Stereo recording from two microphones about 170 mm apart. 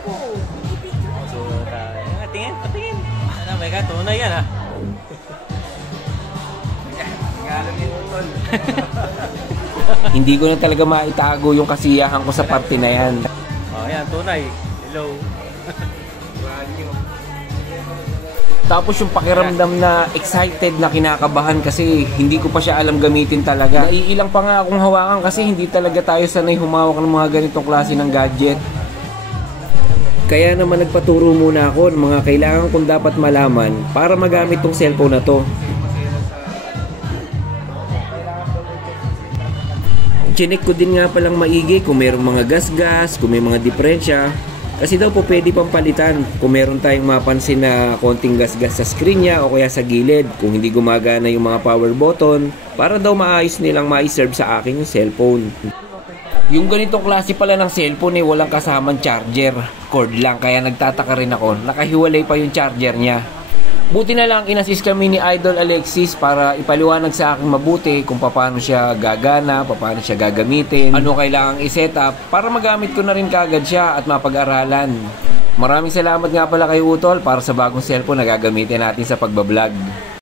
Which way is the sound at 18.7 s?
20° left (ahead or behind).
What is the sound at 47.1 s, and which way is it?
A man's voice, 50° left (ahead or behind).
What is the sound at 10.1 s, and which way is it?
A man's voice, 35° left (ahead or behind).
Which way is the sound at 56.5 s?
40° left (ahead or behind).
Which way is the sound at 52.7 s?
45° left (ahead or behind).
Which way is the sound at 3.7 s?
10° right (ahead or behind).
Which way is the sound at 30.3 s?
55° left (ahead or behind).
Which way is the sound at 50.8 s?
50° left (ahead or behind).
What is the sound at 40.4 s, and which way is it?
A man's voice, 50° left (ahead or behind).